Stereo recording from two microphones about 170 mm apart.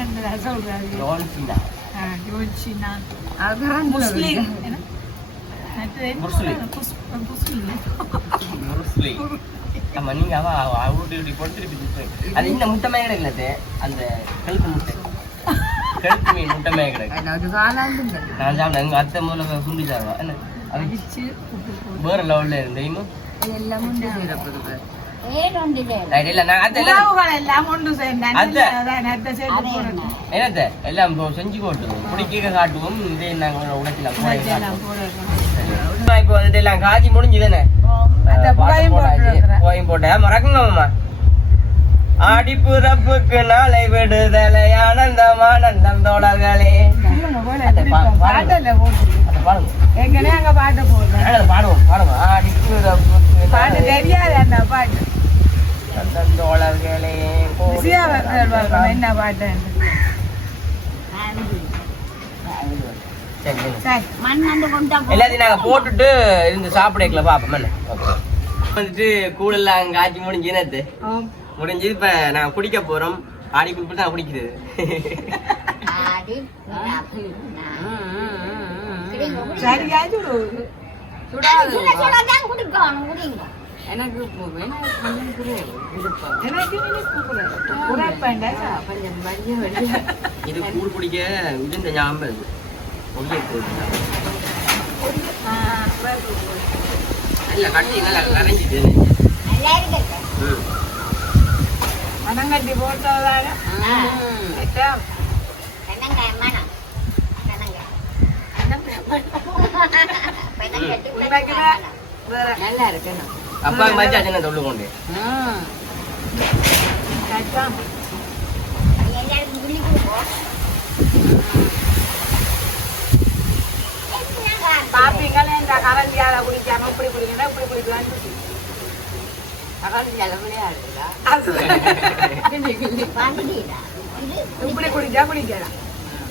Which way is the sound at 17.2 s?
15° right (ahead or behind).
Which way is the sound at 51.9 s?
5° right (ahead or behind).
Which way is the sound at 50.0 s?
10° right (ahead or behind).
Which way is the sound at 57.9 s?
5° right (ahead or behind).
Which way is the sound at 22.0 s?
Centre (ahead or behind).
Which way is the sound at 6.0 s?
5° right (ahead or behind).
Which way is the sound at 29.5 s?
30° right (ahead or behind).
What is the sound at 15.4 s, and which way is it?
Speech, centre (ahead or behind).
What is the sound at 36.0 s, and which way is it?
Speech, centre (ahead or behind).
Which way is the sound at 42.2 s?
Centre (ahead or behind).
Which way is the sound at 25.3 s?
30° right (ahead or behind).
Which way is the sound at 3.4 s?
15° right (ahead or behind).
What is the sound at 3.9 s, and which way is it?
A man's voice, centre (ahead or behind).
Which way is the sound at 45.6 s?
Centre (ahead or behind).